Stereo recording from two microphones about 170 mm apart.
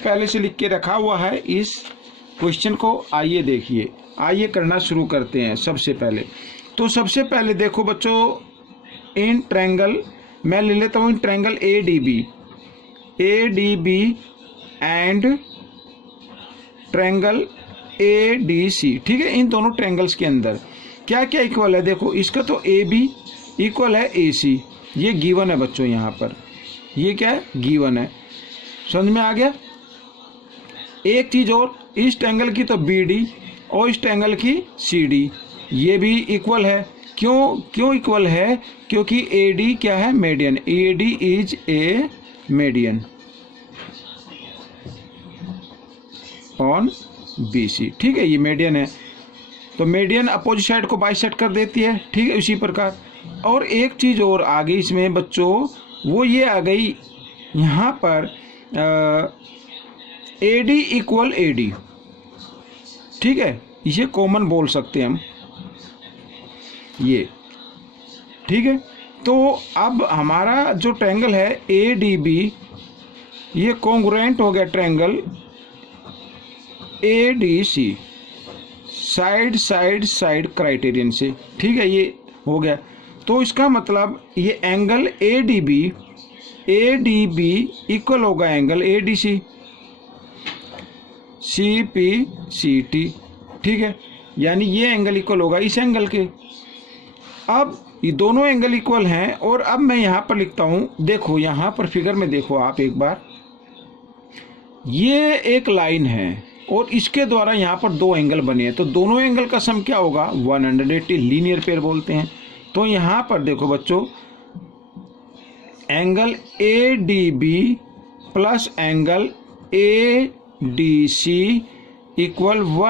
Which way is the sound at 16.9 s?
55° right (ahead or behind).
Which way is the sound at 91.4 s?
50° right (ahead or behind).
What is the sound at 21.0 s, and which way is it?
A man's voice, 55° right (ahead or behind).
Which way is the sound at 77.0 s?
50° right (ahead or behind).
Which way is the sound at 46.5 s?
55° right (ahead or behind).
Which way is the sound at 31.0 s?
55° right (ahead or behind).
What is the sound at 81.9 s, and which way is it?
Speech, 50° right (ahead or behind).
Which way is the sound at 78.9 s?
50° right (ahead or behind).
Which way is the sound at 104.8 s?
50° right (ahead or behind).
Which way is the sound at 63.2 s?
50° right (ahead or behind).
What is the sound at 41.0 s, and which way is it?
Speech, 50° right (ahead or behind).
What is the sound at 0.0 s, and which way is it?
Speech, 40° right (ahead or behind).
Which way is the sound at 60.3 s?
50° right (ahead or behind).